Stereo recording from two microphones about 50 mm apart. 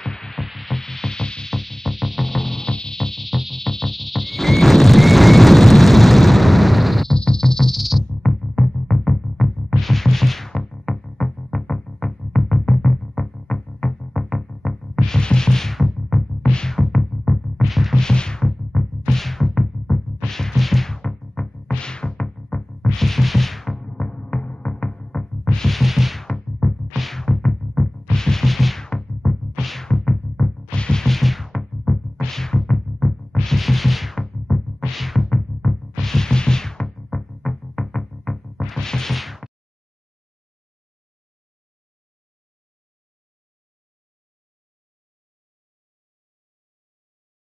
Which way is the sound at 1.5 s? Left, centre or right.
Centre.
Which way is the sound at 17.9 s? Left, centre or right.
Centre.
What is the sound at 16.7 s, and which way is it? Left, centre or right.
Music, centre.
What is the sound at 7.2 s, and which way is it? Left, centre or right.
Music, centre.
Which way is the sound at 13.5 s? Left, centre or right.
Centre.